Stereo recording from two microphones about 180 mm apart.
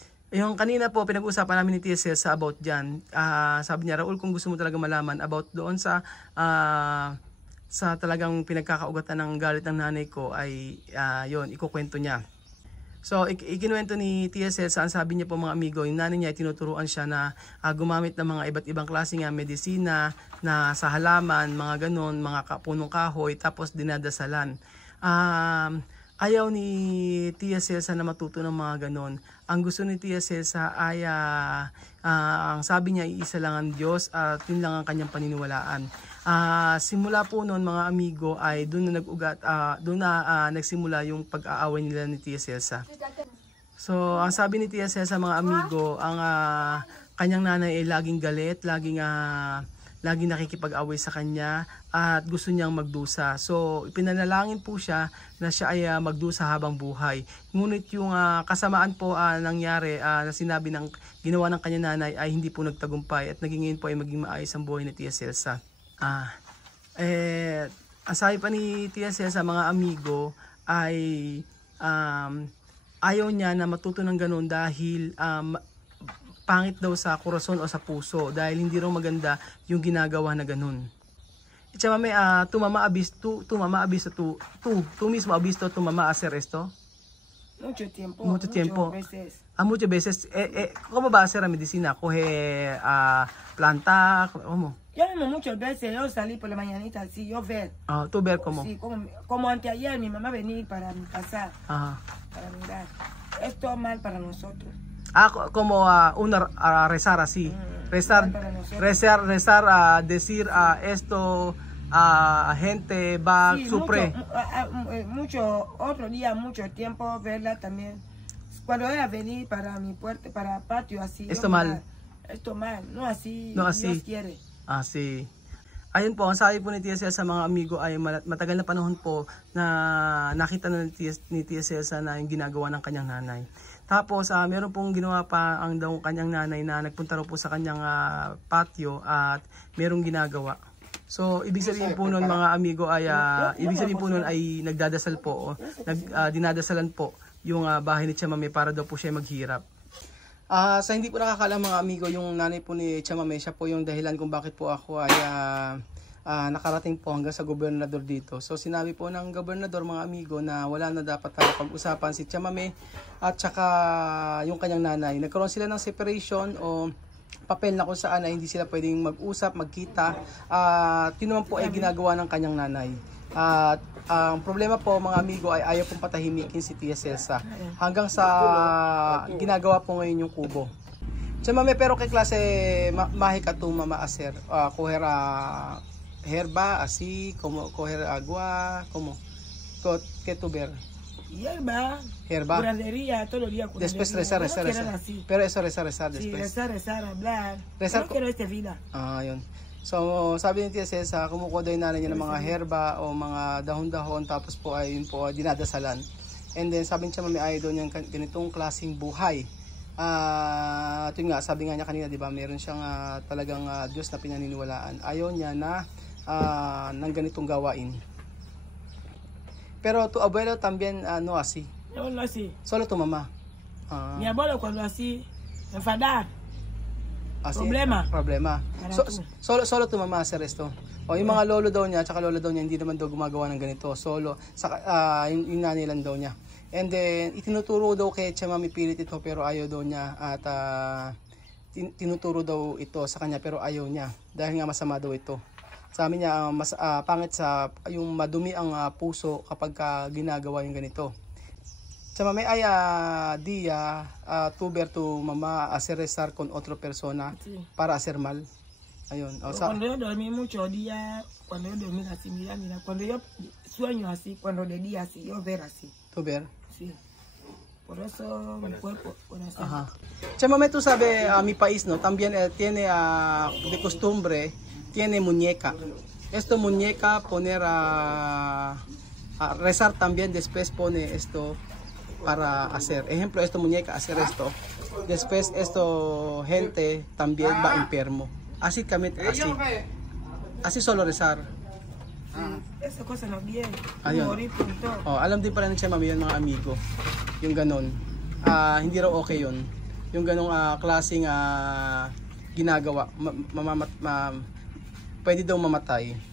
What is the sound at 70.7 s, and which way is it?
Speech, centre (ahead or behind).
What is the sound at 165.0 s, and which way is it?
A man's voice, 15° right (ahead or behind).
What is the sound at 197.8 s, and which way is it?
Speech, 20° right (ahead or behind).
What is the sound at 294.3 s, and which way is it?
Speech, 5° right (ahead or behind).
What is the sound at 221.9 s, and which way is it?
A man's voice, 5° right (ahead or behind).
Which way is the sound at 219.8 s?
20° right (ahead or behind).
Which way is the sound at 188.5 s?
10° right (ahead or behind).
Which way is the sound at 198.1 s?
Centre (ahead or behind).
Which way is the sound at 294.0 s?
30° right (ahead or behind).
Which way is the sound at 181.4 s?
15° right (ahead or behind).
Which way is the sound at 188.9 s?
25° right (ahead or behind).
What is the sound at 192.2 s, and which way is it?
Speech, 20° right (ahead or behind).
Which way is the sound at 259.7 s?
5° right (ahead or behind).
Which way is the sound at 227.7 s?
5° right (ahead or behind).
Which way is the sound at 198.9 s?
20° right (ahead or behind).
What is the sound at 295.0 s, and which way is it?
Speech, 25° right (ahead or behind).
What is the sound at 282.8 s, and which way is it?
Speech, 25° right (ahead or behind).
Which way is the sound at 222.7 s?
20° right (ahead or behind).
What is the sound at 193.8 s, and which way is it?
Speech, 20° right (ahead or behind).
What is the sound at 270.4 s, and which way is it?
A man's voice, 15° right (ahead or behind).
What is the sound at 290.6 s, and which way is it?
Speech, 25° right (ahead or behind).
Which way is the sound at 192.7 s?
5° right (ahead or behind).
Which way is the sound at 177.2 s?
15° right (ahead or behind).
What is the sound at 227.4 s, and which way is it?
Speech, 20° right (ahead or behind).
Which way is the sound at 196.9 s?
5° right (ahead or behind).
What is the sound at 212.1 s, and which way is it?
A man's voice, 15° right (ahead or behind).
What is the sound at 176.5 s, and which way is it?
Speech, 5° left (ahead or behind).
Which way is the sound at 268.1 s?
15° right (ahead or behind).